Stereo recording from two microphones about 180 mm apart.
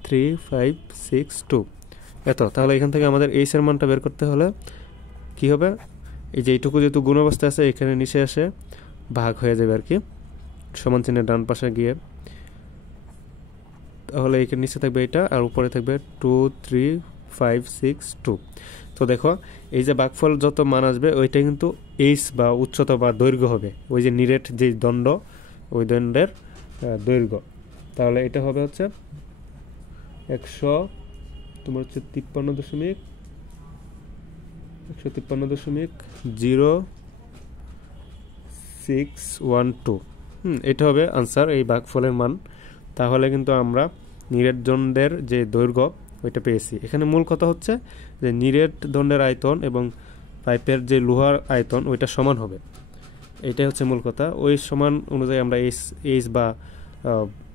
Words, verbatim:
Three five six two এত। তাহলে এখান থেকে আমাদের এইচ এর মানটা বের করতে হলে কি হবে, এই যে এইটুকু যেহেতু গুণ অবস্থা আছে এখানে নিচে আসে ভাগ হয়ে যাবে আর কি, সমান চিহ্নের ডান পাশে গিয়ে। তাহলে এখানে নিচে থাকবে এটা আর উপরে থাকবে two three five six two. তো দেখো এই যে ভাগফল যত মান আসবে ওইটা কিন্তু এইচ বা উচ্চতা বা দৈর্ঘ্য হবে, ওই যে নিরেট যে দণ্ড ওই দণ্ডের দৈর্ঘ্য। তাহলে এটা হবে হচ্ছে একশো তোমার হচ্ছে তিপ্পান্ন দশমিক একশো তিপ্পান্ন দশমিক জিরো সিক্স ওয়ান টু হুম এটা হবে আনসার এই ভাগফলের মান। তাহলে কিন্তু আমরা নিরেট দণ্ডের যে দৈর্ঘ্য ওইটা পেয়েছি। এখানে মূল কথা হচ্ছে যে নিরেট দণ্ডের আয়তন এবং পাইপের যে লোহার আয়তন ওইটা সমান হবে, এটাই হচ্ছে মূল কথা। ওই সমান অনুযায়ী আমরা এইচ এইচ বা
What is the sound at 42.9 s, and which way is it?
Speech, 45° left (ahead or behind).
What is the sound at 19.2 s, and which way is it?
Speech, 40° left (ahead or behind).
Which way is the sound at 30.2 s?
60° left (ahead or behind).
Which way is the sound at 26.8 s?
60° left (ahead or behind).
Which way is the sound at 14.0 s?
45° left (ahead or behind).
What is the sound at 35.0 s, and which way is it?
Speech, 55° left (ahead or behind).